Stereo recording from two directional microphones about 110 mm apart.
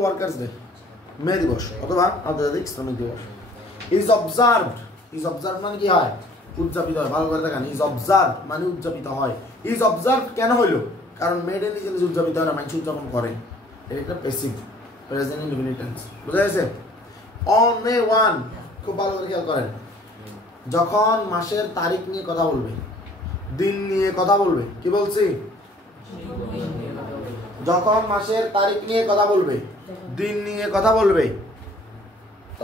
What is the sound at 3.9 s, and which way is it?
Speech, 60° left (ahead or behind).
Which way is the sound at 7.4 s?
25° left (ahead or behind).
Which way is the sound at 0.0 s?
25° left (ahead or behind).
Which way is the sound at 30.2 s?
5° right (ahead or behind).